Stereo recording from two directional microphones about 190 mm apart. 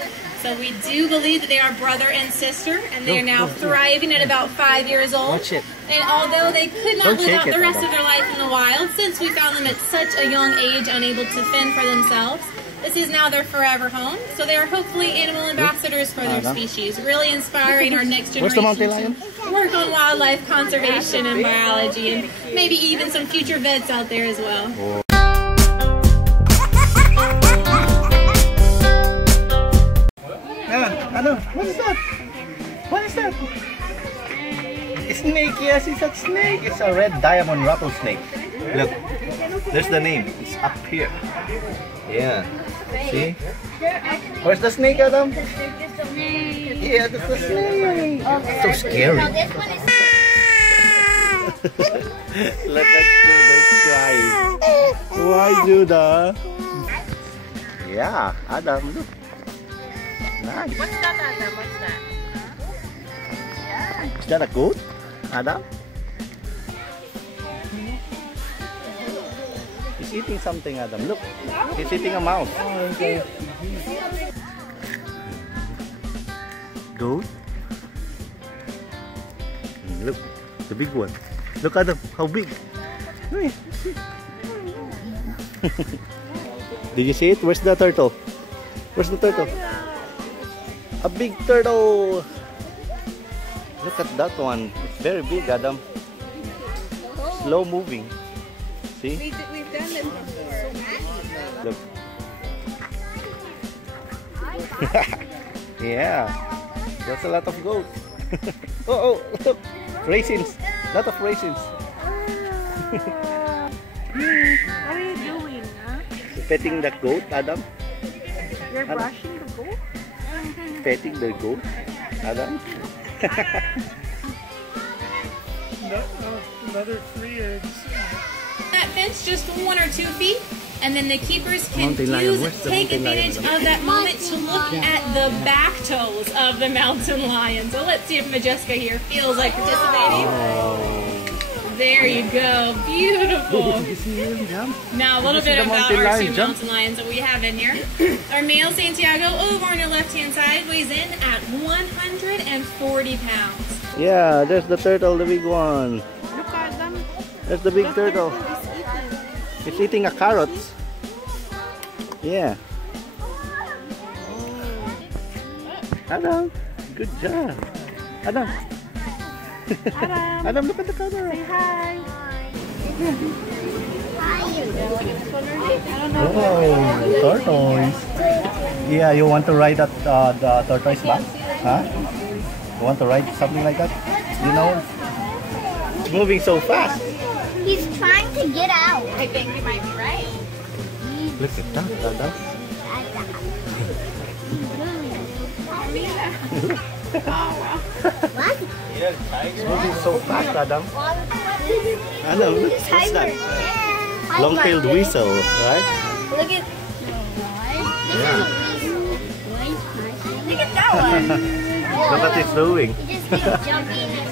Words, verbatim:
So we do believe that they are brother and sister, and they are now thriving at about five years old. Watch it. And although they could not live out the rest of their life in the wild, since we found them at such a young age unable to fend for themselves, this is now their forever home. So they are hopefully animal ambassadors for their species, really inspiring our next generation to work on wildlife conservation and biology, and maybe even some future vets out there as well. Ano? What is that? What is that? A snake, yes, it's a snake. It's a red diamond rattlesnake. Look, there's the name. It's up here. Yeah. See? Where's the snake, Adam? Yeah, that's the snake. It's so scary. Look at Judah crying. Why, Judah? Yeah, Adam, look. Nice. What's that, Adam? What's that? Yeah. Is that a goat, Adam? He's eating something, Adam. Look, he's eating a mouse. Oh, okay. Goat? Look, the big one. Look, Adam, how big? Did you see it? Where's the turtle? Where's the turtle? A big turtle! Look at that one. It's very big, Adam. Slow moving. See? We've done them before. Look. Yeah. That's a lot of goats. Oh, oh, look. Raisins. Lot of raisins. What are you doing, huh? Petting the goat, Adam? You're Adam. Brushing the goat? Petting the goat, Adam? no, no, another three eggs. That fence just one or two feet, and then the keepers can use, take advantage of that moment to look at the back toes of the mountain lion. So let's see if Majeska here feels like participating. Oh. There you go, beautiful. Now a little bit about our two mountain lions that we have in here. Our male Santiago over on your left-hand side weighs in at one hundred forty pounds. Yeah, there's the turtle, the big one. Look at them. There's the big Look turtle. It's eating a carrot. Yeah. Adam, good job. Adam. Adam. Adam, look at the camera. Say hi. Oh, tortoise. Yeah, you want to ride that uh, the tortoise back? Huh? You want to ride something like that? You know, it's moving so fast. He's trying to get out. I think you might be right. Look at that, Adam. What? It's moving so fast, Adam. Adam, look, what's that? Long-tailed weasel, right? Look at, yeah. Look at that one. Look what it's doing. He just keeps jumping.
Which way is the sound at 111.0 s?
35° left (ahead or behind).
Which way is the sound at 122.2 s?
Centre (ahead or behind).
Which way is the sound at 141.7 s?
40° right (ahead or behind).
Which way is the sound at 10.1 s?
30° right (ahead or behind).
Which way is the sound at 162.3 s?
10° left (ahead or behind).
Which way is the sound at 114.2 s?
Centre (ahead or behind).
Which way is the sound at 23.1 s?
Centre (ahead or behind).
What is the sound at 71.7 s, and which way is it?
Speech, 5° left (ahead or behind).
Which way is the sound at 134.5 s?
20° left (ahead or behind).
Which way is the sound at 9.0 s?
Centre (ahead or behind).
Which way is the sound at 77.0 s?
5° left (ahead or behind).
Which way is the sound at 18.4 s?
25° left (ahead or behind).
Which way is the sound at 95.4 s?
Centre (ahead or behind).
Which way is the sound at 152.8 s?
30° right (ahead or behind).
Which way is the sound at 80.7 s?
20° left (ahead or behind).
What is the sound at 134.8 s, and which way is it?
Speech, 40° right (ahead or behind).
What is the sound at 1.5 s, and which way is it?
A woman's voice, 35° right (ahead or behind).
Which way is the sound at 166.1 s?
15° left (ahead or behind).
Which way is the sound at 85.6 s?
20° left (ahead or behind).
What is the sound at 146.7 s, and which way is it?
A woman's voice, 35° right (ahead or behind).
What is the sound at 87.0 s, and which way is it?
Speech, 20° left (ahead or behind).